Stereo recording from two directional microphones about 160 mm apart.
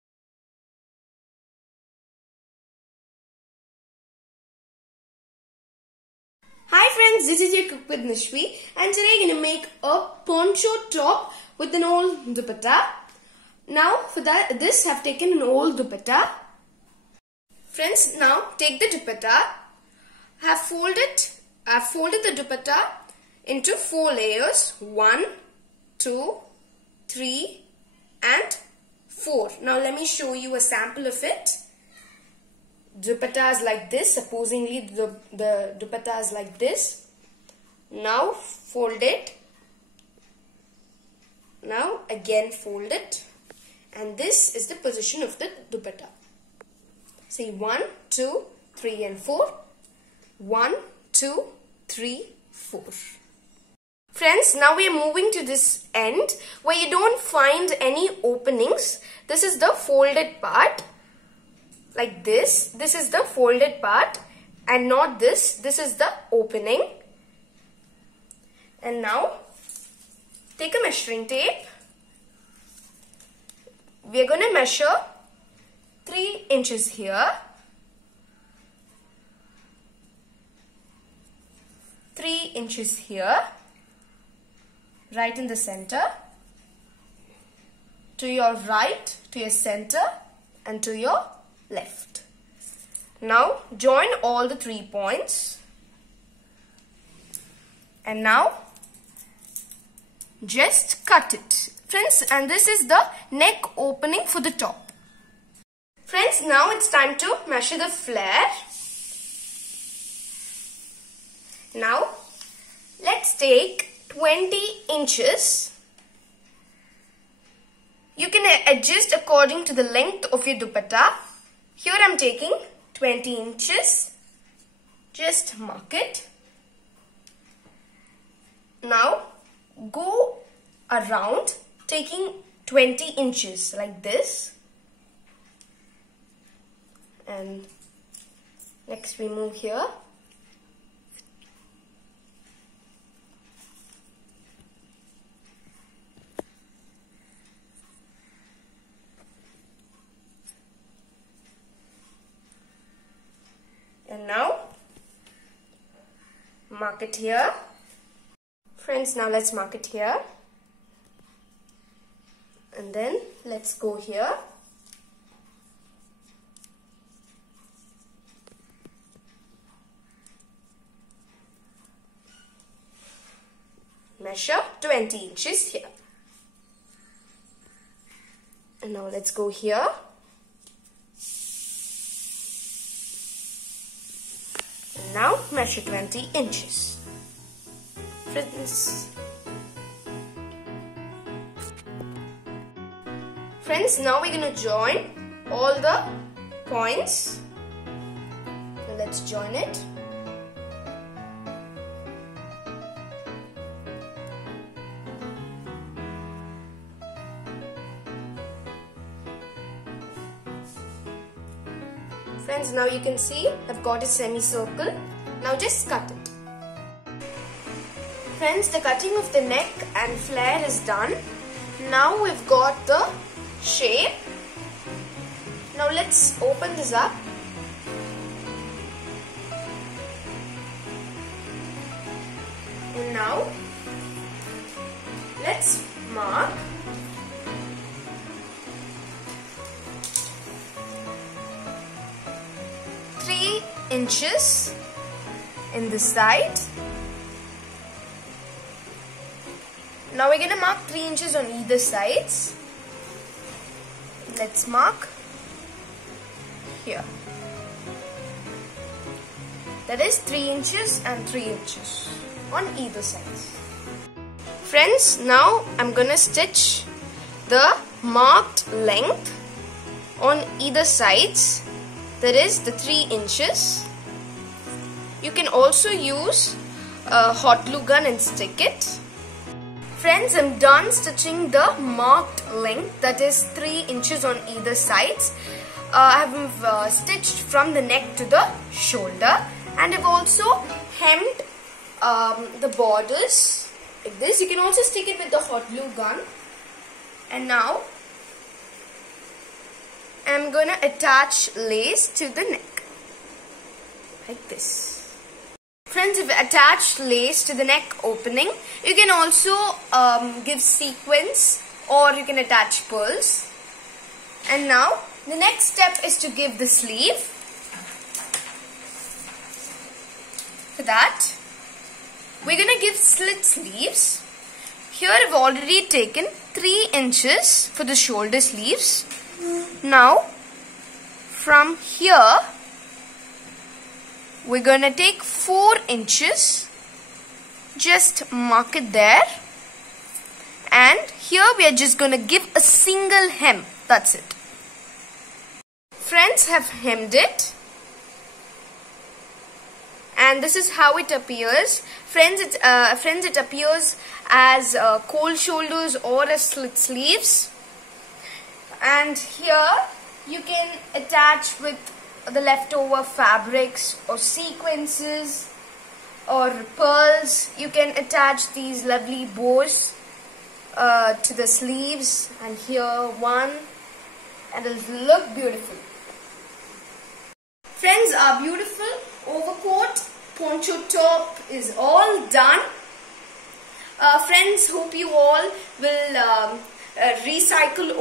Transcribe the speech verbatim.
Hi friends, this is your Cook with Nishvi, and today I'm going to make a poncho top with an old dupatta. Now for that, this I have taken an old dupatta. Friends, now take the dupatta. I have folded, I have folded the dupatta into four layers. One, two, three, and four. Now let me show you a sample of it. Dupatta is like this. Supposingly the, the dupatta is like this. Now fold it. Now again fold it. And this is the position of the dupatta. See, one, two, three and four. One, two, three, four. Friends, now we are moving to this end where you don't find any openings. This is the folded part. Like this. This is the folded part and not this. This is the opening. And now take a measuring tape. We are going to measure three inches here, three inches here, right in the center, to your right, to your center, and to your left. Now join all the three points, and now just cut it, friends. And this is the neck opening for the top. Friends, now it's time to measure the flare. Now let's take twenty inches. You can adjust according to the length of your dupatta. Here I am taking twenty inches. Just mark it. Now go around taking twenty inches like this. And next we move here. And now mark it here. Friends, now let's mark it here. And then let's go here. Measure twenty inches here. And now let's go here. And now measure twenty inches. Friends. Friends, now we're going to join all the points. So let's join it. Friends, now you can see I've got a semicircle. Now just cut it. Friends, the cutting of the neck and flare is done. Now we've got the shape. Now let's open this up. And now let's mark. Three inches in the side. Now we're going to mark three inches on either sides. Let's mark here. That is three inches and three inches on either sides. Friends, now I'm going to stitch the marked length on either sides. That is the three inches. You can also use a hot glue gun and stick it. Friends, I'm done stitching the marked length, that is three inches on either sides. Uh, I have uh, stitched from the neck to the shoulder, and I've also hemmed um, the borders like this. You can also stick it with the hot glue gun. And now I'm going to attach lace to the neck like this. Friends, if attached lace to the neck opening, you can also um, give sequins or you can attach pearls. And now the next step is to give the sleeve. For that, we're going to give slit sleeves. Here I've already taken three inches for the shoulder sleeves. Now from here we're going to take four inches, just mark it there, and here we are just going to give a single hem. That's it. Friends, have hemmed it, and this is how it appears. Friends, it, uh, friends, it appears as uh, cold shoulders or as slit sleeves. And here you can attach with the leftover fabrics or sequences or pearls. You can attach these lovely bows uh, to the sleeves, and here one, and it'll look beautiful. Friends, our beautiful overcoat poncho top is all done. Uh, friends, hope you all will um, uh, recycle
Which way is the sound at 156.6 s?
5° left (ahead or behind).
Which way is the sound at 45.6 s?
50° left (ahead or behind).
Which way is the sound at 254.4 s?
15° right (ahead or behind).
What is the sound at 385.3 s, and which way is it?
A woman's voice, 90° right.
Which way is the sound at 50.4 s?
35° left (ahead or behind).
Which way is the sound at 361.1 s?
10° left (ahead or behind).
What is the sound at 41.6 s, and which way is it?
A woman's voice, 65° left (ahead or behind).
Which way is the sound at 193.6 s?
Centre (ahead or behind).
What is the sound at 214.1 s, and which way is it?
A woman's voice, centre (ahead or behind).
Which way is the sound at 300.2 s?
Centre (ahead or behind).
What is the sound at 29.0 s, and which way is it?
A woman's voice, 75° left (ahead or behind).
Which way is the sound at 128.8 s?
20° left (ahead or behind).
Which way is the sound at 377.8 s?
90° right.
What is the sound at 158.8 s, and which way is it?
A woman's voice, 15° left (ahead or behind).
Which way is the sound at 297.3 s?
5° right (ahead or behind).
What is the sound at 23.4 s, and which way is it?
A woman's voice, 65° left (ahead or behind).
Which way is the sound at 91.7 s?
5° left (ahead or behind).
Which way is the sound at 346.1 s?
5° left (ahead or behind).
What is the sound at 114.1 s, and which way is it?
A woman's voice, centre (ahead or behind).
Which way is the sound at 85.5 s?
10° right (ahead or behind).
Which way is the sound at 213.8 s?
15° left (ahead or behind).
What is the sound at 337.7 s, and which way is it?
A woman's voice, centre (ahead or behind).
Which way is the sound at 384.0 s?
90° right.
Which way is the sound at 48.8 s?
55° left (ahead or behind).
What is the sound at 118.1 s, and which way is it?
A woman's voice, 10° right (ahead or behind).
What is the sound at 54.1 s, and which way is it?
A woman's voice, centre (ahead or behind).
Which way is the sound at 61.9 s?
5° left (ahead or behind).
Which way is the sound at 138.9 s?
15° left (ahead or behind).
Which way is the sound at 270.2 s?
5° left (ahead or behind).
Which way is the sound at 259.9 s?
10° right (ahead or behind).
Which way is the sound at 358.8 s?
5° left (ahead or behind).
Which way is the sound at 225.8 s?
10° right (ahead or behind).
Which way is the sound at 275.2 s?
Centre (ahead or behind).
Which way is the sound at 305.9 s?
10° left (ahead or behind).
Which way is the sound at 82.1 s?
10° right (ahead or behind).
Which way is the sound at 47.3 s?
45° left (ahead or behind).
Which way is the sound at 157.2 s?
15° left (ahead or behind).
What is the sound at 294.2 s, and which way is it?
A woman's voice, 35° left (ahead or behind).